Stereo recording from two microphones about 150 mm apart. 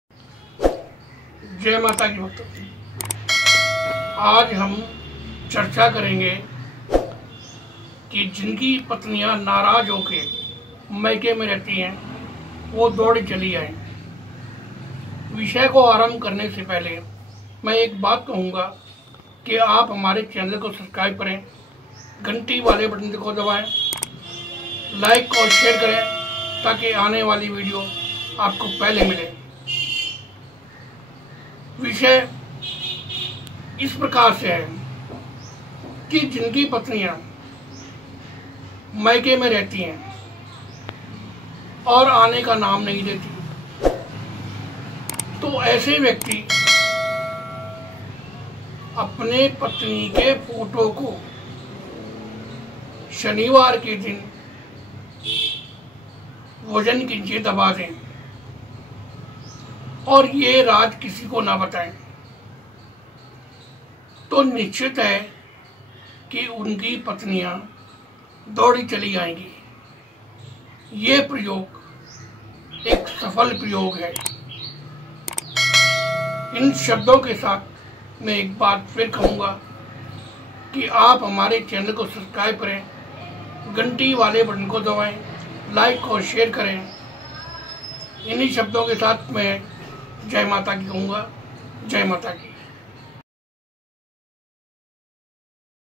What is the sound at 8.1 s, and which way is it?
A man's voice, 10° right (ahead or behind).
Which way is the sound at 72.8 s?
10° right (ahead or behind).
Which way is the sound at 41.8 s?
10° right (ahead or behind).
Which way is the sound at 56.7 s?
10° right (ahead or behind).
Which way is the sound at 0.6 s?
Centre (ahead or behind).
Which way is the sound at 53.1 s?
10° right (ahead or behind).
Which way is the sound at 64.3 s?
10° right (ahead or behind).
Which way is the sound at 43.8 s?
Centre (ahead or behind).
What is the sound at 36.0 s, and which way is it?
A man's voice, 10° right (ahead or behind).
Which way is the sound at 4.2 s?
10° right (ahead or behind).